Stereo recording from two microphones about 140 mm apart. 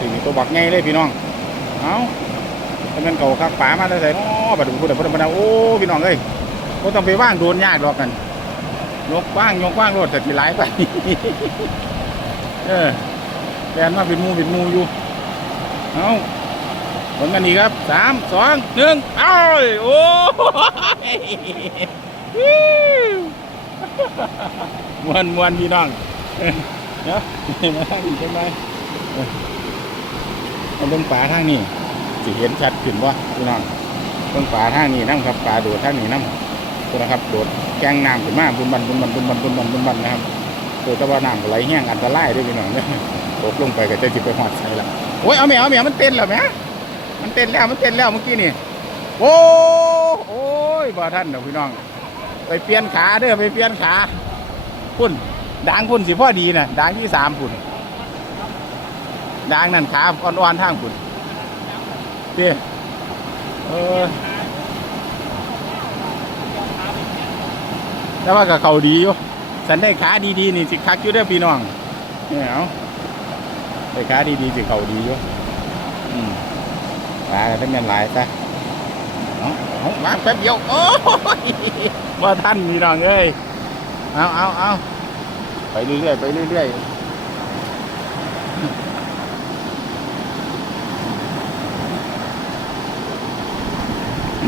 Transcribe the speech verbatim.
ตัวบักใหญ่เลยพี่น้องเอาถ้าเป็นเก่าคักป่ามาได้ใส่อ๋อบัดดูพูดแต่พูดแต่โอ้พี่น้องเอ้ยก็ต้องไปว่างโดนยากหรอกกันยกว่างยกว่างรถแต่ทีไรไปเออแดนมาปิดมูปิดมูอยู่เอาผลกันอีกครับสามสองหนึ่งเอ้ยโอ้มวนมวนพี่น้องเนาะมาทางนี้ใช่ไหมมาเบิ่งป่าทางนี้จะเห็นชัดขึ้นว่าพี่น้องเบิ่งป่าทางนี้นั่งครับป่าโดดทางนี้นั่งตัวนะครับโดดแกงน้ำขึ้นมาบุญบันบุญบันบุญบันบุญบันบุญบันนะครับตัวตะวันน้ำไหลแห้งอันตรายด้วยพี่น้องเนี่ยตกลงไปก็จะจิบไปหอดใส่ละโอ้ยเอาแมวเอาแมวมันเต้นแล้วแมมันเต้นแล้วมันเต้นแล้วเมื่อกี้นี่โอ้โอ้ยบ่ท่านเดี๋ยวพี่น้องไปเปลี่ยนขาเด้อไปเปลี่ยนขาพุ่นด่างพุ่นสิพ่อดีนะด่างที่สามพุ่นด่างนั่นขาอ่อนๆทางพุ่นเปี้ยเออแต่ว่ากับเขาดีอยู่สันได้ขาดีๆนี่สิคักอยู่เด้อพี่น้องเนี่ยเอาได้ขาดีๆสิเขาดีอยู่อืมขาก็ต้องเงินหลายซะเอาเอามาแป๊บเดียวโอ้ยว่าท่านพี่น้องเอ้ยเอาเอาเอาไปเรื่อยๆไปเรื่อย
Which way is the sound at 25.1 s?
40° left (ahead or behind).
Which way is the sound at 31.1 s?
45° left (ahead or behind).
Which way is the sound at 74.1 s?
30° left (ahead or behind).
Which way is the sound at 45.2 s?
40° left (ahead or behind).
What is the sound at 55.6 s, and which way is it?
Speech, 30° left (ahead or behind).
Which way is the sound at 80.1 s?
35° left (ahead or behind).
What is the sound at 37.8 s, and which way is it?
Speech, 25° left (ahead or behind).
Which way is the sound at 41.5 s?
30° left (ahead or behind).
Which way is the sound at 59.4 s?
30° left (ahead or behind).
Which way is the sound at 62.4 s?
30° left (ahead or behind).